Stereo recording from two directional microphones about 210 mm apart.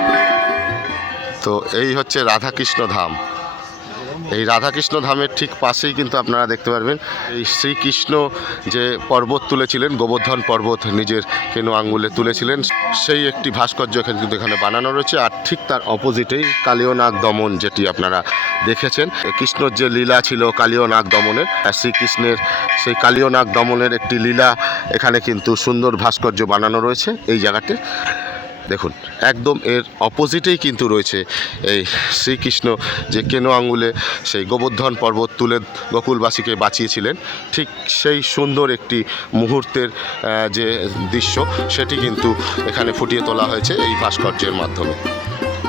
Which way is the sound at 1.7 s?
Centre (ahead or behind).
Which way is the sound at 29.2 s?
5° right (ahead or behind).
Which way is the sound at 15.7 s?
30° right (ahead or behind).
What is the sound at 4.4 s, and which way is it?
Speech, 5° right (ahead or behind).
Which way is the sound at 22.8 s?
10° right (ahead or behind).